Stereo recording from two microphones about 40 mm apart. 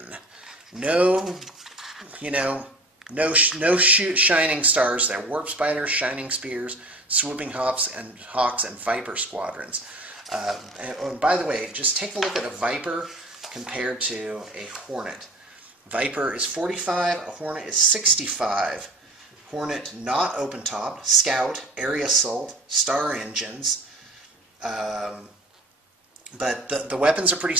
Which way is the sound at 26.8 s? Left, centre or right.
Right.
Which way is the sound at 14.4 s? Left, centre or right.
Centre.